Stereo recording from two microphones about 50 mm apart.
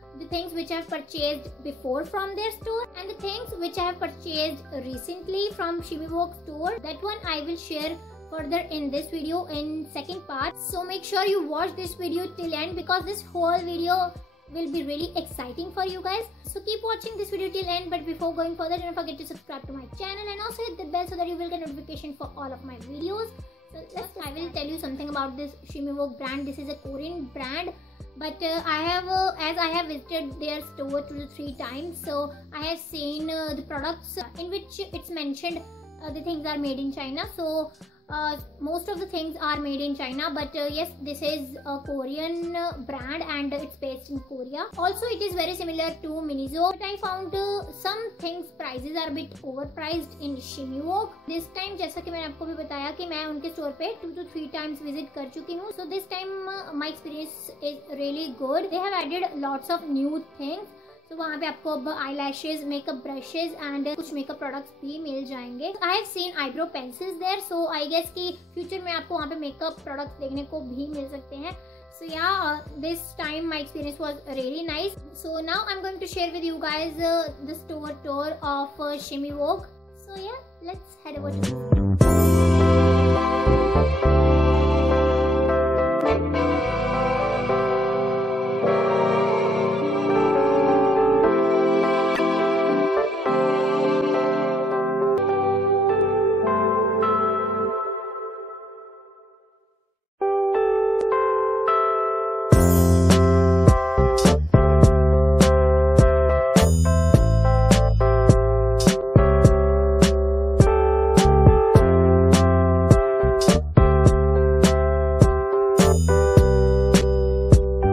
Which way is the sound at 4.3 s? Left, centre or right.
Left.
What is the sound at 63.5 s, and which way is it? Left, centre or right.
A child's voice, left.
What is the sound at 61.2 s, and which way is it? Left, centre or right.
A child's voice, left.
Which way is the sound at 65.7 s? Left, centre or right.
Left.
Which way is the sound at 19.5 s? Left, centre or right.
Left.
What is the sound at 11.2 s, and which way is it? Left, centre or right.
A child's voice, left.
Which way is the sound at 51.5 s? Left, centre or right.
Left.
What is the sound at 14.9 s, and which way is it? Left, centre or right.
A woman's voice, left.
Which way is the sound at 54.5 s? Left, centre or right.
Left.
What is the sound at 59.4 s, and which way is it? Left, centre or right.
A woman's voice, left.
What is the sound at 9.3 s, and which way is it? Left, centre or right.
A woman's voice, left.